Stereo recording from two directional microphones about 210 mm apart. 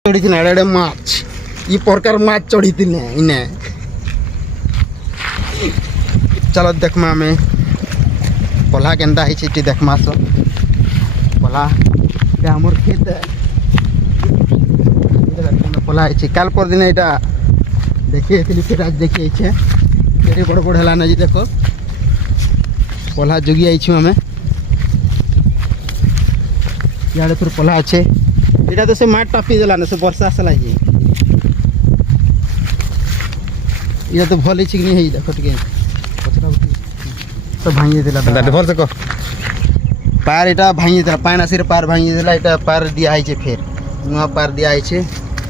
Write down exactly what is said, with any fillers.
चढ़ी ना माछ ई प्रकार माछ चढ़ी थी इने चलो देखमा आम पल्हा केन्ता है देखमा सो पल्हा आमर खेत पल्हा है काल पर दिन यहाँ देखिए फिर आज देखिए केटे बड़ बड़ है जी देख पल्हा जोगी आई आम इे फिर पल्हा अच्छे यहाँ तो से माठ टापी देलान से वर्षा आसला जी ये तो भल कि नहीं देख टे सब भांगी देला भर से कह पार यहाँ भांगी देला पान आसी पार भांगी देला यहाँ पार दिया है फिर नुआ पार दिया है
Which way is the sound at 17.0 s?
25° right (ahead or behind).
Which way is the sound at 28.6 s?
40° right (ahead or behind).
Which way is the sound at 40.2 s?
5° left (ahead or behind).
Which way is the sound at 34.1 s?
40° left (ahead or behind).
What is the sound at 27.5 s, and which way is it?
Speech, 45° left (ahead or behind).